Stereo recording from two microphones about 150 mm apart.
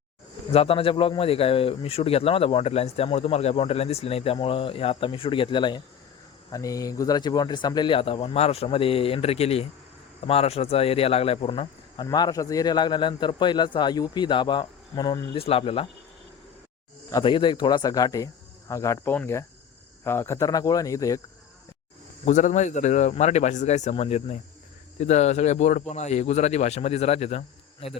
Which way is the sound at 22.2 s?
55° left (ahead or behind).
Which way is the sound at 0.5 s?
40° left (ahead or behind).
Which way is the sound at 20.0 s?
15° left (ahead or behind).